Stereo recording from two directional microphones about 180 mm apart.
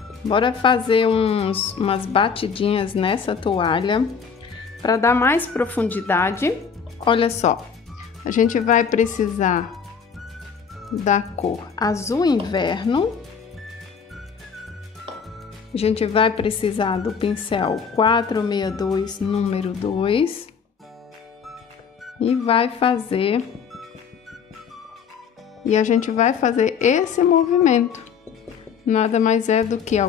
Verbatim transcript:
Bora fazer uns, umas batidinhas nessa toalha para dar mais profundidade. Olha só, a gente vai precisar da cor azul inverno. A gente vai precisar do pincel quatrocentos e sessenta e dois número dois e vai fazer e a gente vai fazer esse movimento. Nada mais é do que ó,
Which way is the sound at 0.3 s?
25° left (ahead or behind).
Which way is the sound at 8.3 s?
45° left (ahead or behind).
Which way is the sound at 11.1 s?
40° left (ahead or behind).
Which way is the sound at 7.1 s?
30° left (ahead or behind).